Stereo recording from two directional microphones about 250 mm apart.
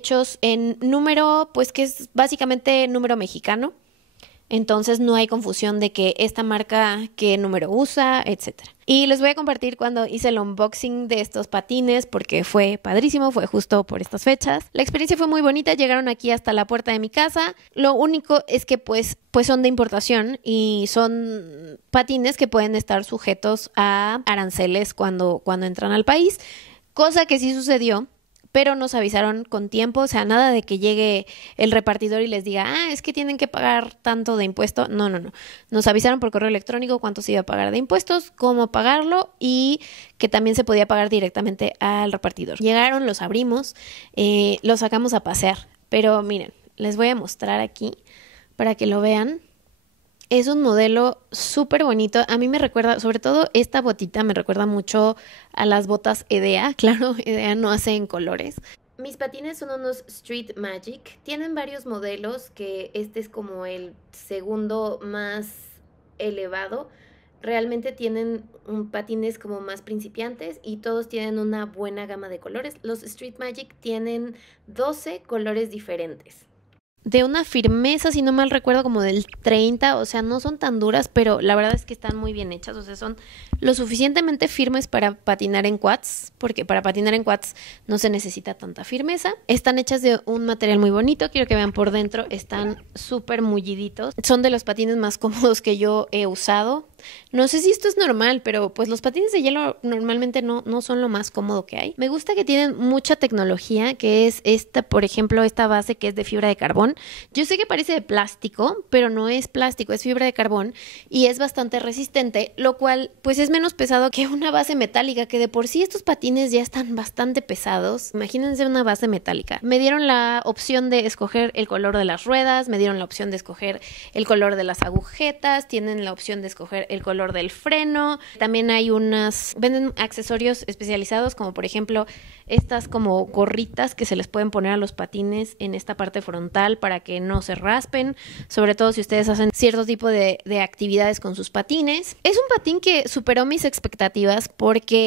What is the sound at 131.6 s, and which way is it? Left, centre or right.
Speech, centre.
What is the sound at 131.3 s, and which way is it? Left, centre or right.
Speech, centre.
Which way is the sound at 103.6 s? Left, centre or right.
Centre.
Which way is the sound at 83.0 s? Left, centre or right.
Centre.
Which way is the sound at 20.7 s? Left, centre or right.
Centre.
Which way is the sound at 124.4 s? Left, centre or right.
Centre.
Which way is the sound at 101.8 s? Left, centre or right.
Centre.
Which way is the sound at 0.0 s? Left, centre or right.
Centre.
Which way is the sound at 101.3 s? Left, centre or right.
Right.